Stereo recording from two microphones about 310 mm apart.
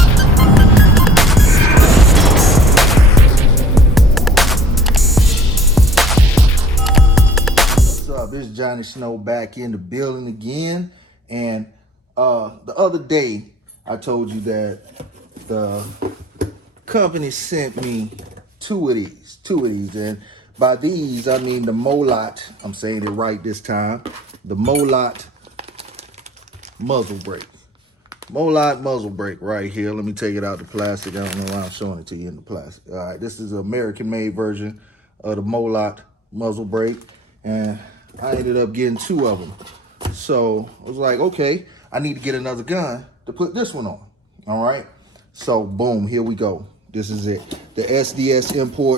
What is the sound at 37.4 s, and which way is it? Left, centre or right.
Speech, right.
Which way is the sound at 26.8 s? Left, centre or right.
Right.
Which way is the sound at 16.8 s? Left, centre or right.
Right.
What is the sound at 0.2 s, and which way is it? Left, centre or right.
Music, centre.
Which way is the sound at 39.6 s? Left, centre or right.
Centre.